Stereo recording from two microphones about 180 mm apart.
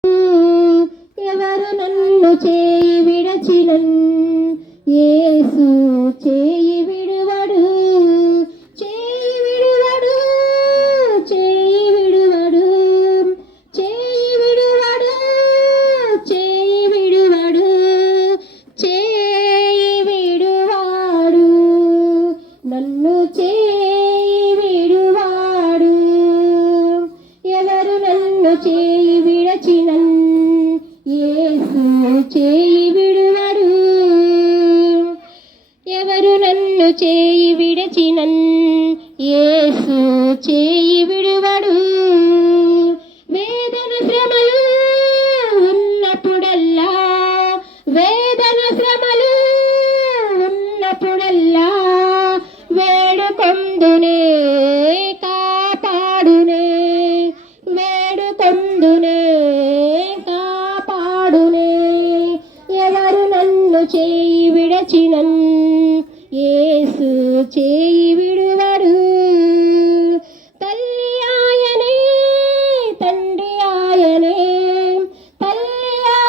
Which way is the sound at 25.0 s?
45° right (ahead or behind).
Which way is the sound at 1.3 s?
15° right (ahead or behind).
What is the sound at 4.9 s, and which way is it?
Child singing, 25° left (ahead or behind).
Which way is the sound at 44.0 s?
25° left (ahead or behind).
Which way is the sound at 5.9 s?
Centre (ahead or behind).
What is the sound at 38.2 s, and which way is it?
Female singing, 35° right (ahead or behind).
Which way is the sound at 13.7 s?
65° left (ahead or behind).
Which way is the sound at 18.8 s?
65° left (ahead or behind).